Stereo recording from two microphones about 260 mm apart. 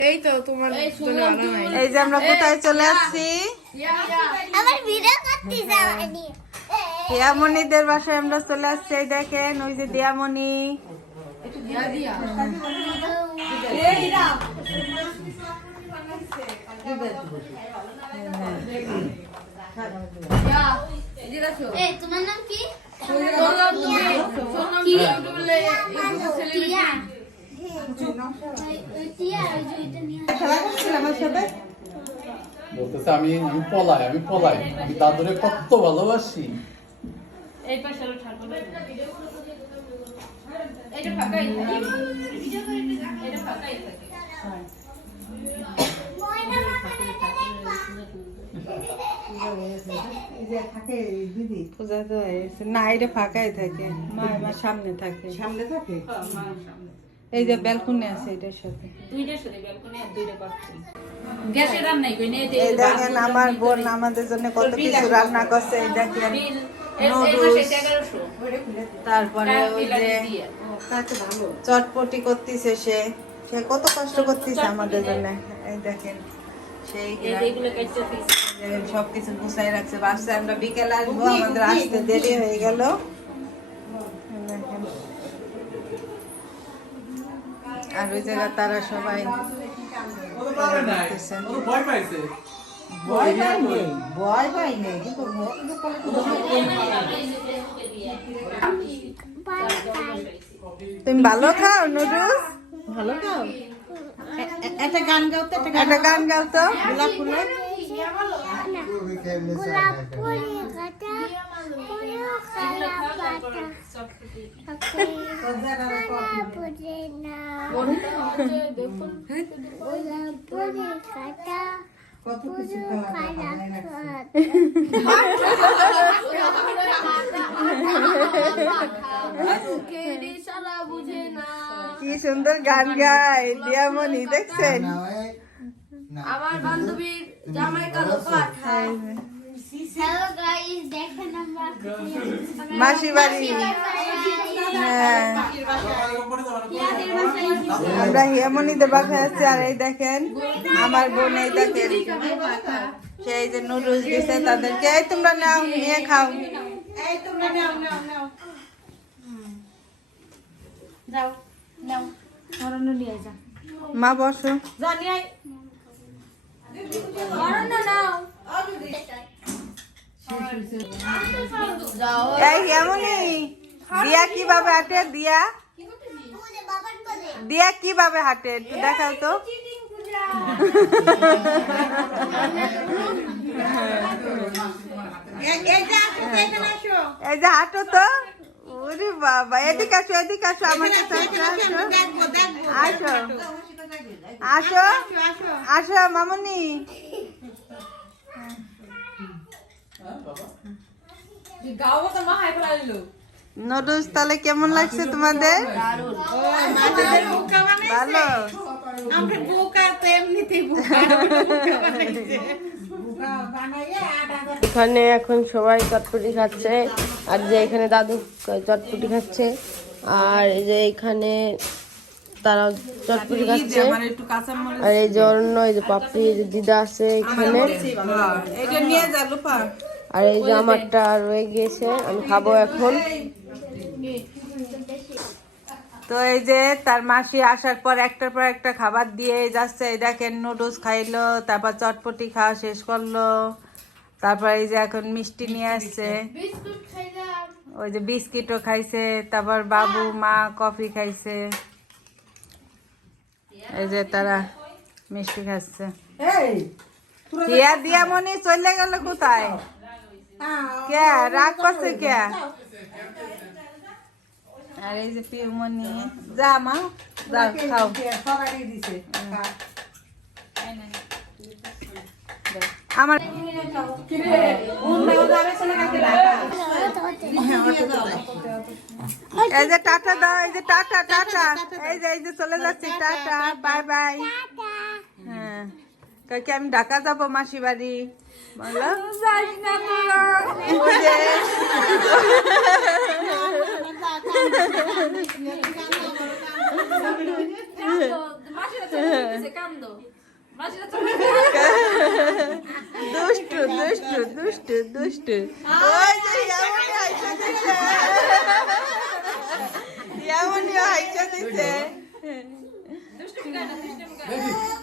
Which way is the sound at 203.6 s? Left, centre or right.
Centre.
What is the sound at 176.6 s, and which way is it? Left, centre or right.
A child's voice, centre.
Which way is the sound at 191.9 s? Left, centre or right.
Right.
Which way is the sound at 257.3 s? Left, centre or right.
Centre.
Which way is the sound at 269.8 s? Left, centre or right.
Centre.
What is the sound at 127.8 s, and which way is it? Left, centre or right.
Speech, centre.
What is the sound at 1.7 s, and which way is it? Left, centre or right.
A child's voice, centre.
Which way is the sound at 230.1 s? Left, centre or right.
Centre.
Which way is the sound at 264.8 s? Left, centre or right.
Centre.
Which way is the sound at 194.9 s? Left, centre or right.
Right.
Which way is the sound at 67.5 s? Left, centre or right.
Centre.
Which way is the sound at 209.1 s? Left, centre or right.
Right.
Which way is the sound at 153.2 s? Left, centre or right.
Centre.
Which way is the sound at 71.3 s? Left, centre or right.
Centre.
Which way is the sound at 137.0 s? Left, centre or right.
Centre.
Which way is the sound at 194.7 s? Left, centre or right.
Centre.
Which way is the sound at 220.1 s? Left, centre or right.
Right.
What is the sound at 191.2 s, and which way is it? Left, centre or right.
A woman's voice, right.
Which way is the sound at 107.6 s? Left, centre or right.
Centre.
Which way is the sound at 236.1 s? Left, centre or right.
Centre.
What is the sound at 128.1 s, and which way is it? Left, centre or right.
Speech, centre.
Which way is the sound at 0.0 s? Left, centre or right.
Right.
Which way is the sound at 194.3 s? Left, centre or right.
Centre.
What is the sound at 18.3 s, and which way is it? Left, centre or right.
A woman's voice, centre.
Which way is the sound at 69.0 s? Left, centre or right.
Centre.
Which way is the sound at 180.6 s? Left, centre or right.
Centre.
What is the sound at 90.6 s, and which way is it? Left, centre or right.
A child's voice, centre.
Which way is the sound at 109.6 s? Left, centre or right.
Centre.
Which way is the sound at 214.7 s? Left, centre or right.
Centre.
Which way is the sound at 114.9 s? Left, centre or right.
Centre.